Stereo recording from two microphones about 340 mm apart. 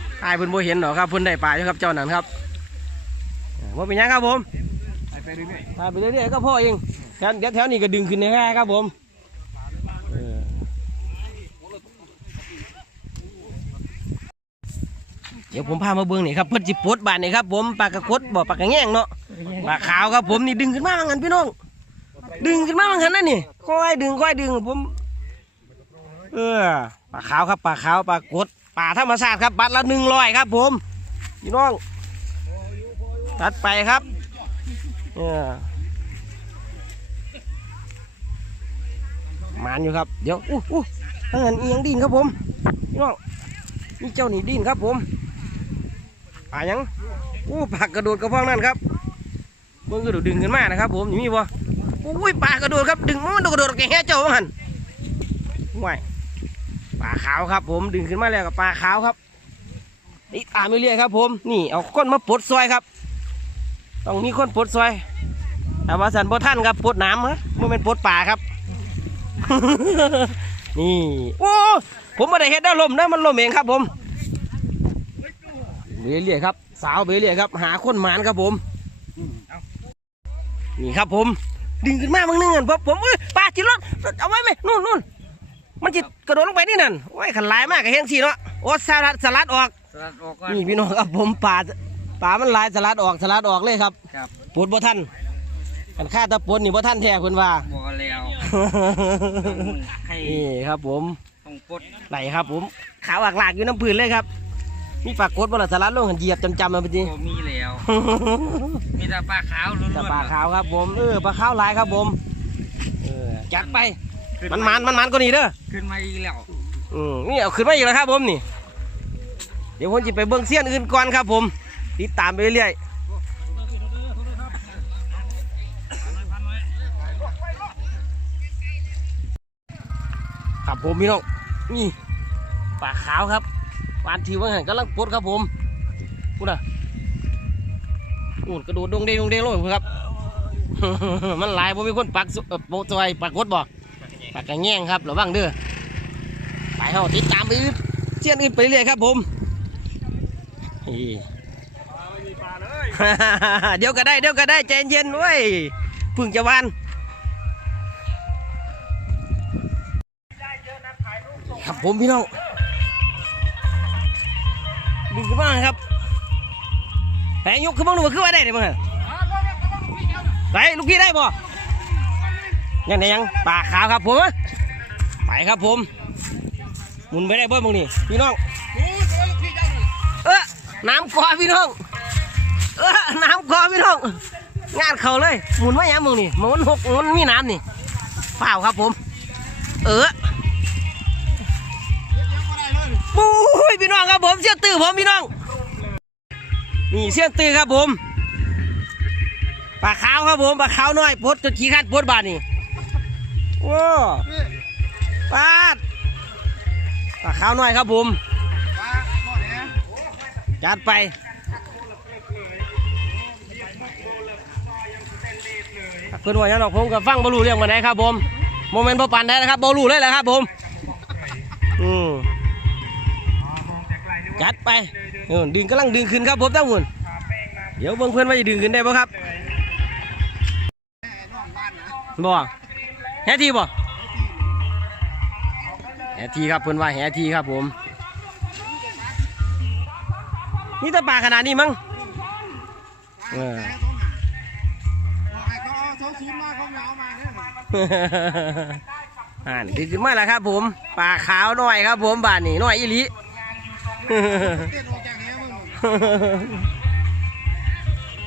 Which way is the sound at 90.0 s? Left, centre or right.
Centre.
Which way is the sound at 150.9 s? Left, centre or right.
Centre.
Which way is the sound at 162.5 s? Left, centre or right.
Centre.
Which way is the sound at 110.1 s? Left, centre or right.
Centre.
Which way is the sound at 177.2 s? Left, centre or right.
Right.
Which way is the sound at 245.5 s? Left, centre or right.
Right.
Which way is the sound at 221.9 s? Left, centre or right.
Centre.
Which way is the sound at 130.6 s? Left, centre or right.
Centre.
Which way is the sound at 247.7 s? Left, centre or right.
Centre.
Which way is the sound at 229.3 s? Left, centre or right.
Left.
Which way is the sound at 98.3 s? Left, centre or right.
Centre.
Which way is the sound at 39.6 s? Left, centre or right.
Centre.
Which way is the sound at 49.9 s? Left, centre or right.
Centre.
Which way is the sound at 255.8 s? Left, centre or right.
Centre.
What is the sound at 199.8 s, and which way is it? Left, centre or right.
A man's voice, centre.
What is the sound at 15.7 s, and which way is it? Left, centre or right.
Speech, centre.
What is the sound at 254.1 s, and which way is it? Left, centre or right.
Speech, centre.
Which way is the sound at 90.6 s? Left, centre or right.
Centre.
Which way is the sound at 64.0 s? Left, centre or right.
Centre.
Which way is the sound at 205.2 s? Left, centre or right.
Centre.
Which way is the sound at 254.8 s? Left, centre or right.
Right.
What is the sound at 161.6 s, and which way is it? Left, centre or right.
Speech, centre.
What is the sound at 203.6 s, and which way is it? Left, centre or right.
Speech, centre.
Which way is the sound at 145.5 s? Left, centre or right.
Left.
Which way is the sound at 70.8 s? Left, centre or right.
Centre.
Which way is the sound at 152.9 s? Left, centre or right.
Centre.